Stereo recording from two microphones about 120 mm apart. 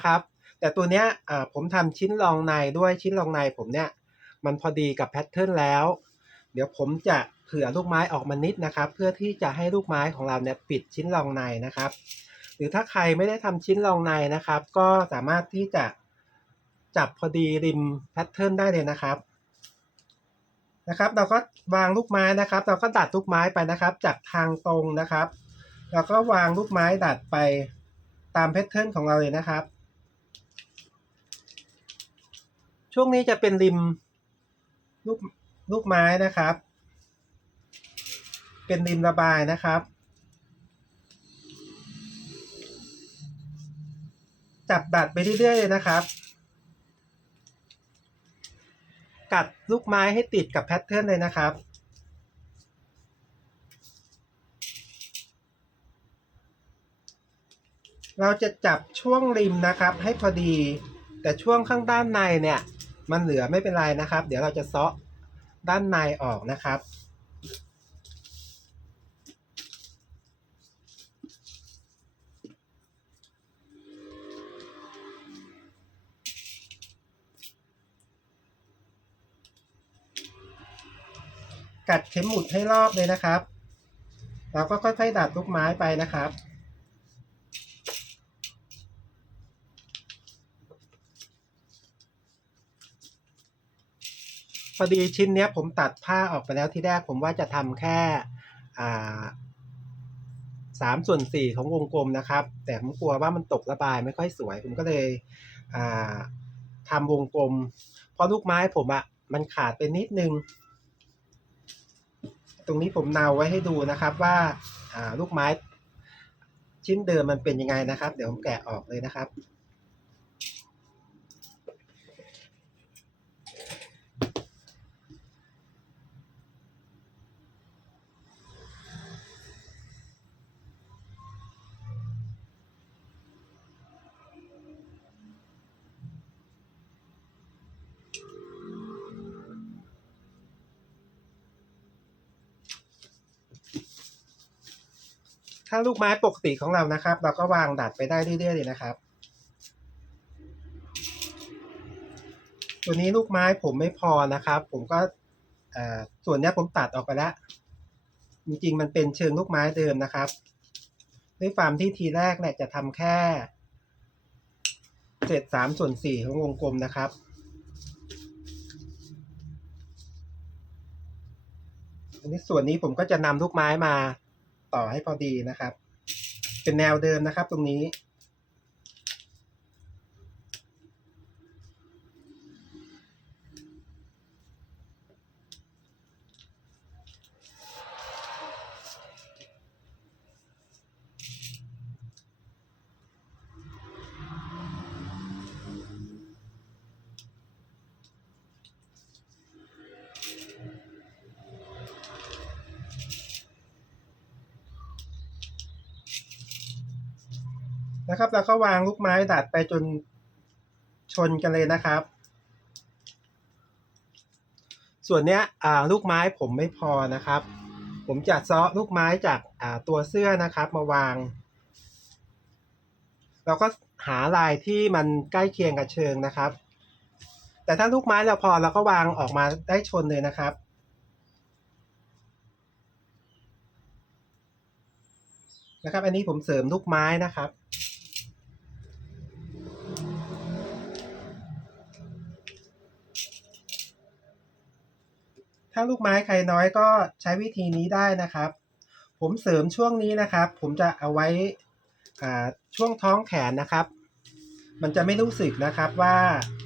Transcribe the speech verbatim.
ครับแต่ตัวเนี้ยอ่าผมทำชิ้นรองในด้วยชิ้นรองในผมเนี่ยมันพอดีกับแพทเทิร์นแล้วเดี๋ยวผมจะเผื่อลูกไม้ออกมานิดนะครับเพื่อที่จะให้ลูกไม้ของเราเนี่ยปิดชิ้นรองในนะครับหรือถ้าใครไม่ได้ทำชิ้นรองในนะครับก็สามารถที่จะจับพอดีริมแพทเทิร์นได้เลยนะครับนะครับเราก็วางลูกไม้นะครับเราก็ดัดลูกไม้ไปนะครับจากทางตรงนะครับแล้วก็วางลูกไม้ดัดไปตามแพทเทิร์นของเราเลยนะครับช่วงนี้จะเป็นริมลูกลูกไม้นะครับเป็นริมระบายนะครับจับดัดไปเรื่อยๆเลยนะครับกัดลูกไม้ให้ติดกับแพทเทิร์นเลยนะครับเราจะจับช่วงริมนะครับให้พอดีแต่ช่วงข้างด้านในเนี่ยมันเหลือไม่เป็นไรนะครับเดี๋ยวเราจะเซาะด้านในออกนะครับกัดเข็มหมุดให้รอบเลยนะครับเราก็ค่อยๆดัดลูกไม้ไปนะครับพอดีชิ้นนี้ผมตัดผ้าออกไปแล้วที่แรกผมว่าจะทำแค่อ่าสามส่วนสี่ของวงกลมนะครับแต่ผมกลัวว่ามันตกระบายไม่ค่อยสวยผมก็เลยอ่าทำวงกลมเพราะลูกไม้ผมอะมันขาดไปนิดนึงตรงนี้ผมเนาไว้ให้ดูนะครับว่าอ่าลูกไม้ชิ้นเดิมมันเป็นยังไงนะครับเดี๋ยวผมแกะออกเลยนะครับถ้าลูกไม้ปกติของเรานะครับเราก็วางดัดไปได้เรื่อยๆเลยนะครับตัวนี้ลูกไม้ผมไม่พอนะครับผมก็ส่วนนี้ผมตัดออกไปแล้วจริงๆมันเป็นเชิงลูกไม้เดิมนะครับด้วยความที่ทีแรกเนี่ยจะทำแค่เศษสามส่วนสี่ของวงกลมนะครับอันนี้ส่วนนี้ผมก็จะนำลูกไม้มาต่อให้พอดีนะครับเป็นแนวเดิมนะครับตรงนี้นะครับแล้วก็วางลูกไม้ดัดไปจนชนกันเลยนะครับส่วนเนี้ยอ่าลูกไม้ผมไม่พอนะครับผมจะเซาะลูกไม้จากอ่าตัวเสื้อนะครับมาวางเราก็หาลายที่มันใกล้เคียงกับเชิงนะครับแต่ถ้าลูกไม้เราพอเราก็วางออกมาได้ชนเลยนะครับนะครับอันนี้ผมเสริมลูกไม้นะครับถ้าลูกไม้ใครน้อยก็ใช้วิธีนี้ได้นะครับผมเสริมช่วงนี้นะครับผมจะเอาไว้ช่วงท้องแขนนะครับมันจะไม่รู้สึกนะครับว่า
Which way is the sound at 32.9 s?
Centre (ahead or behind).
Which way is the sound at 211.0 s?
5° right (ahead or behind).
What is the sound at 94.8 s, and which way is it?
Speech, centre (ahead or behind).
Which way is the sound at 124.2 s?
30° right (ahead or behind).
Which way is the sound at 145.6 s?
Centre (ahead or behind).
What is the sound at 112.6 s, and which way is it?
Speech, centre (ahead or behind).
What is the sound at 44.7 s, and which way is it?
Speech, 5° right (ahead or behind).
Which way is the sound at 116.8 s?
5° right (ahead or behind).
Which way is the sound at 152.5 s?
5° left (ahead or behind).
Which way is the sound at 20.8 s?
Centre (ahead or behind).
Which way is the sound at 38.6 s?
Centre (ahead or behind).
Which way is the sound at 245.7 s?
Centre (ahead or behind).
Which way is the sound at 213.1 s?
Centre (ahead or behind).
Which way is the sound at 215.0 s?
5° left (ahead or behind).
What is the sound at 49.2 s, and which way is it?
Speech, centre (ahead or behind).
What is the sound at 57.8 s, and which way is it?
Speech, centre (ahead or behind).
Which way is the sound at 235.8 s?
5° right (ahead or behind).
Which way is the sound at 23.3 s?
5° right (ahead or behind).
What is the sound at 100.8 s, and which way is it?
Speech, 5° right (ahead or behind).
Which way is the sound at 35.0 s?
5° left (ahead or behind).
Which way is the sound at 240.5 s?
Centre (ahead or behind).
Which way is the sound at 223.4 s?
5° right (ahead or behind).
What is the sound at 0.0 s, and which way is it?
Speech, centre (ahead or behind).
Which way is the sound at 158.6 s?
5° right (ahead or behind).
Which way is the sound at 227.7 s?
Centre (ahead or behind).